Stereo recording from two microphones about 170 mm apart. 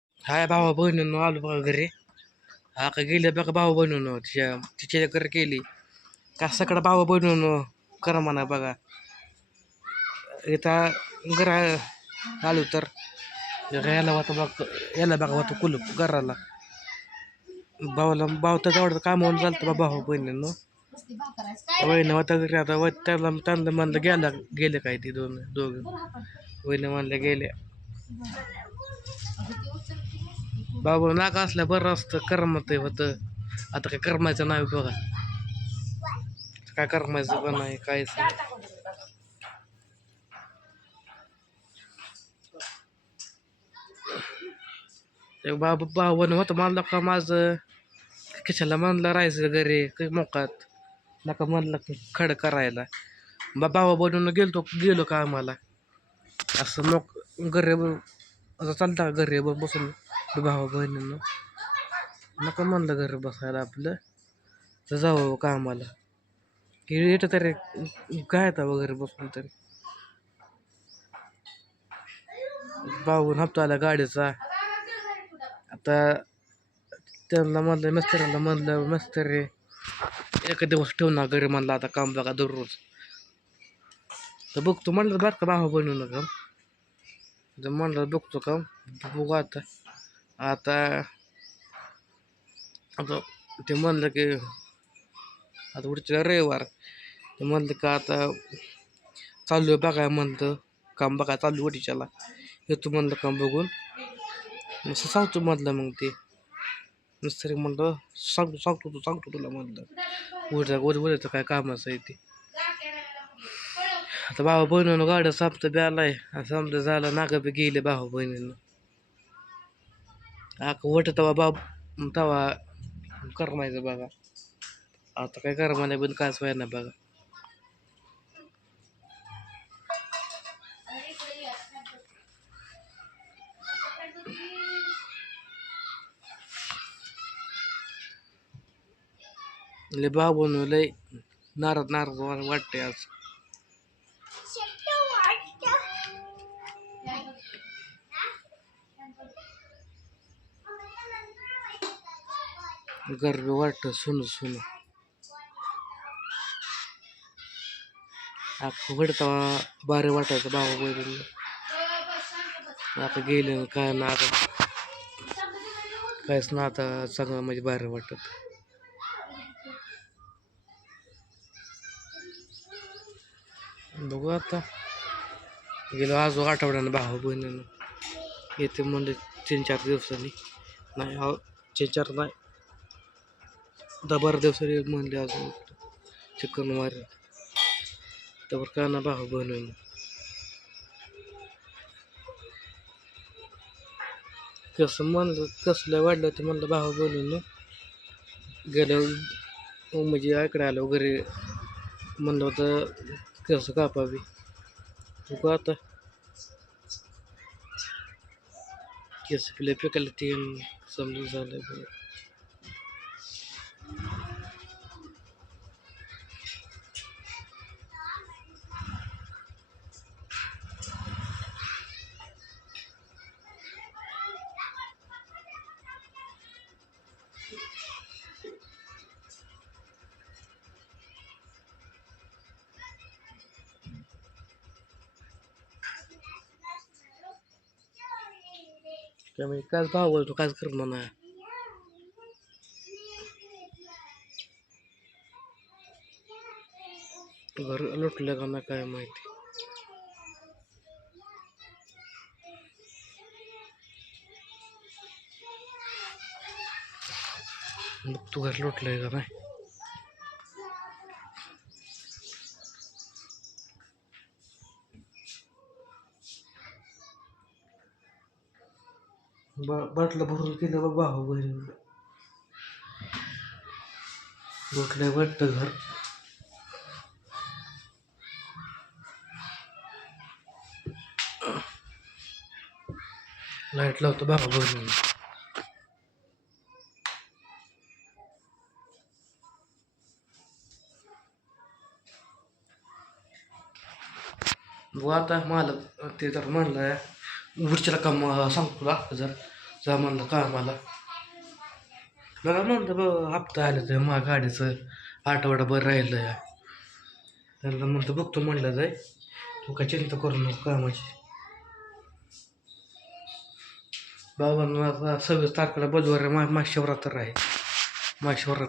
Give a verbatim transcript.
हाय भावा बहिणींनो आलो बघा घरी. हा का गेले बघा भावा बहिणींनो तिच्या तिच्या घर केली का सगळं भावा बहिणींनो करा म्हणा बघा. इथं घरा आलो तर याला वाटतं बघ याला बघा वाटतं कुलूप घराला भावाला भाव तर तेवढं काम होऊन चालतं बा भावा बहिणींनो. वहिनं होता घरी आता व त्याला त्यांना म्हणलं गेला गेले काय ती दोन दोघं वहिनं म्हणलं गेले. बाबा नाका असल्या बरं असतं करमत होतं. आता काय करमायचं नाही बघा काय करमायचं पण नाही काहीच नाही. बाबा भावन होतं म्हणलं का माझं कशाला म्हणलं राहायचं घरी काही मोकात नका म्हणलं खड करायला. बा भावा बनवून गेलो गेलो का आम्हाला असं मोक घरी असं चालतं का घरी बसून भावा बहिणींनो नका म्हणलं घरी बसायला आपलं तर जावं का आम्हाला की येतं तरी काय येतं वगैरे बसून तरी. भाऊन हप्ता आला गाडीचा आता त्यांना म्हणलं मिस्त्रीला म्हणलं मिस्त्री एका दिवस ठेवणार घरी म्हणलं आता काम बघा दररोज तर बघतो म्हणलं बरं का भावा बनवून काम जर म्हणलं बघतो काम बघू आता आता आता ते म्हणलं की आता पुढच्या रविवार ते म्हणलं का आता चालू आहे बघाय म्हणतं काम बघा चालू वटीच्याला येतो म्हणलं काम बघून मग सांगतो म्हणलं मग ते मिस्त्री म्हणलं सांगतो सांगतो तू सांगतो तुला म्हणलं उद्या उद्याचं काय कामाचं आहे ते. आता भावा बहिणीनं गाड्या सापतं बी आलाय आणि समजा झालं नागं बी गेले भावा बहिणीनं आका वट तवा बाब तवा करमायचं बघा. आता काय करमा नाही पण कायच व्हाय ना बघा. लय बाबून लय नाराज नाराज वाटते आज. गरबी वाटतं सुन सुन आता वडता बारे वाटायचं भावा बहिणींना आता गेले काय ना आता काहीच ना आता सगळं म्हणजे बारे वाटत. बघू आता गेलो आजो आठवड्यानं भाऊ बहिणीनं येते म्हणजे तीन चार दिवसांनी नाही हा तीन चार नाही दहा बारा दिवसांनी म्हणले अजून चिकन मारे त्यावर का ना भाऊ बहिणीनं कसं म्हणलं कसलं वाढलं ते म्हणलं भाऊ बहिणीनं गेलं म्हणजे इकडे आलं वगैरे म्हणलं होतं कसं कापावी तू आता केस पिले पिकायला ते समजून झालं बरं त्यामुळे काच भाव बोलतो काच कर म्हणा घर लुटलं का ना काय माहिती मग तू घर लुटलंय का नाही बाटला भरून केलं बाबा भाऊ बहिणी लुटलंय वाटतं घर लाईट लावतो भाऊ बहिणी बघू आता मला ते तर म्हणलं उडचीला काम सांगतो तुला जर जा म्हणलं का मला मला म्हणलं बघ हप्ता आलं तर मग गाडीचं आठवडा बरं राहिलं आहे त्यांना म्हणतं बघतो म्हणलं जाय तू काय चिंता करू नको कामाची बाबांना आता सव्वीस तारखेला बुधवारी मा महाशिवरात्र आहे महाशिवरात्र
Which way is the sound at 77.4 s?
Centre (ahead or behind).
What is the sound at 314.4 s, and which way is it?
A man's voice, 10° right (ahead or behind).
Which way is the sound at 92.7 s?
10° right (ahead or behind).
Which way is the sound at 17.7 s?
Centre (ahead or behind).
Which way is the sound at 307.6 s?
10° right (ahead or behind).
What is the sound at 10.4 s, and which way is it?
A man's voice, 10° right (ahead or behind).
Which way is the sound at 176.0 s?
Centre (ahead or behind).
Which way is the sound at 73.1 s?
10° right (ahead or behind).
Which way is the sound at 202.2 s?
5° right (ahead or behind).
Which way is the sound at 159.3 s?
5° right (ahead or behind).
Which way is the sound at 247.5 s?
5° right (ahead or behind).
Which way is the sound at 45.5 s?
5° right (ahead or behind).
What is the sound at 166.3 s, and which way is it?
A man's voice, 10° right (ahead or behind).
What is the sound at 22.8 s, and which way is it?
A man's voice, centre (ahead or behind).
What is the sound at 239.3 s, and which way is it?
Speech, 10° right (ahead or behind).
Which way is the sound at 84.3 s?
Centre (ahead or behind).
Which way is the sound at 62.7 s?
5° right (ahead or behind).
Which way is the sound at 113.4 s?
10° right (ahead or behind).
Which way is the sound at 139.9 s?
Centre (ahead or behind).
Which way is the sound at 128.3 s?
55° right (ahead or behind).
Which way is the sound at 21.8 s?
5° right (ahead or behind).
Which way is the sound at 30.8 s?
5° right (ahead or behind).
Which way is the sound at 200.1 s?
5° right (ahead or behind).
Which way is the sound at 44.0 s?
10° right (ahead or behind).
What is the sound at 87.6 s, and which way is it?
A man's voice, 5° right (ahead or behind).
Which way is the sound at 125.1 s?
5° right (ahead or behind).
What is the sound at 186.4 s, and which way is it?
Speech, 5° right (ahead or behind).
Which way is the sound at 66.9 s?
5° right (ahead or behind).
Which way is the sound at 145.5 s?
55° right (ahead or behind).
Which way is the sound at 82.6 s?
10° right (ahead or behind).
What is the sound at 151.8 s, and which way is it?
Child singing, 50° right (ahead or behind).